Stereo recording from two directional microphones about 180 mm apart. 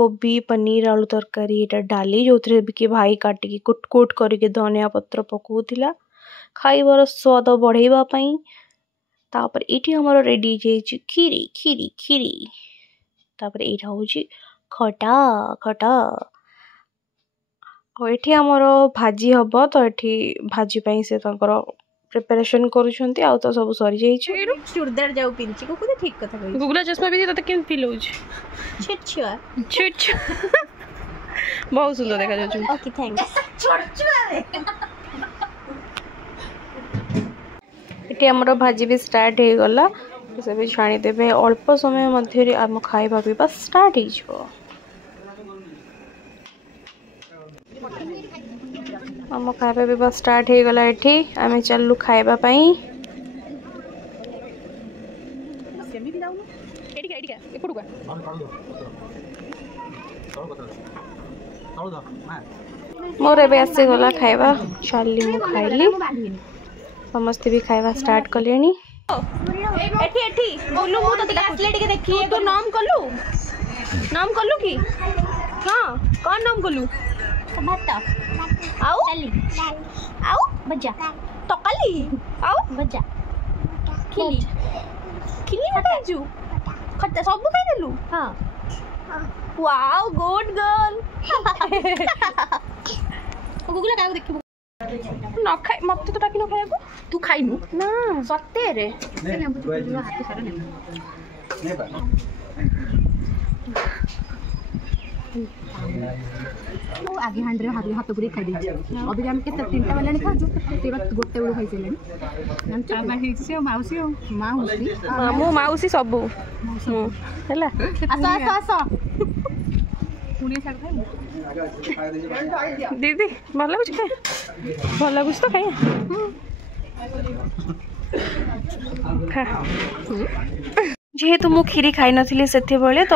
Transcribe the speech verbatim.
कोबी पनीर आलू तरकारी एटा डाली जो कि भाई काटिकी कुट कुट करके धनिया पत्र पकाउथिला खाइबार स्वाद बढ़ाइबा पई। तापर एठी हमर रेडी जाइछि खीरी खीरी खीरी। तापर एटा होछि खटा खटा। और एठी हमर भाजी हबो तो एठी भाजी पई से तंकर प्रिपरेशन करूछंती आ तो सब सरी जाइछि। चूड़दार जाऊ पिनछि को कुते ठीक कथा कहि गुगला चश्मा भी तते केन फील होछि छुछुआ छुछ बहुत सुंदर देखा जाउछ। ओके थैंक्स छुछुआ रे। एठी हमर भाजी भी स्टार्ट हे गला से भी छाणी देबे अल्प समय मध्य आम खाइबा पीबा स्टार्ट हे जो। आम खाइबा पीबा स्टार्ट हे गला एठी आमे चललु खाइबा पई। सेमी दाउ एठी का एठी का एपडु का मोर एबे आसे गला खाइबा चालली मु खाइली समस्त भी खाइबा स्टार्ट कलेनी। एठी एठी बोलू मु तो आसले टिके देखी तो नाम कलु नाम कलु की हां कोन नाम कलु भात आउ डाली आउ भजा तकाली आउ भजा खिली खिली बताजू खट्टा सब खाइ देलु हां वाओ गुड गर्ल। गुगला का देखि न खाइ मत तो टाकी न खाइबो तू खाइनु ना सत्ते रे हाथ सारा ने ओ आगे हांड रे हाथ हाथ पुरी खाइ दे। अभी हम के तीनटा वाला ने खाजु ते बात गोटे बेलो खाइ सेले हम चाबा हे से माउसी माउसी मामू माउसी सब हैला आसा आसा आसा पुनी साग खाइ दीदी भल लागुछ खाइ भल लागुछ तो खाइ खा जेहेतु मु खीरी खाइ नथिली सेथे बेले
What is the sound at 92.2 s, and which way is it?
Speech, 15° right (ahead or behind).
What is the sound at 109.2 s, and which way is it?
Speech, 10° left (ahead or behind).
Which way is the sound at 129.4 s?
5° left (ahead or behind).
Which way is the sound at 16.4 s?
10° left (ahead or behind).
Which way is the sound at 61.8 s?
5° left (ahead or behind).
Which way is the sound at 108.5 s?
20° left (ahead or behind).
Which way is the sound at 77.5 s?
25° right (ahead or behind).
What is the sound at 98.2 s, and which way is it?
Speech, 20° left (ahead or behind).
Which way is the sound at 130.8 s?
5° right (ahead or behind).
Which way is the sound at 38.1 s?
15° left (ahead or behind).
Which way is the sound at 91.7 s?
10° left (ahead or behind).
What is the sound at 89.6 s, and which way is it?
Speech, 10° left (ahead or behind).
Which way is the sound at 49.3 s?
15° left (ahead or behind).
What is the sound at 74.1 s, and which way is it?
A woman's voice, centre (ahead or behind).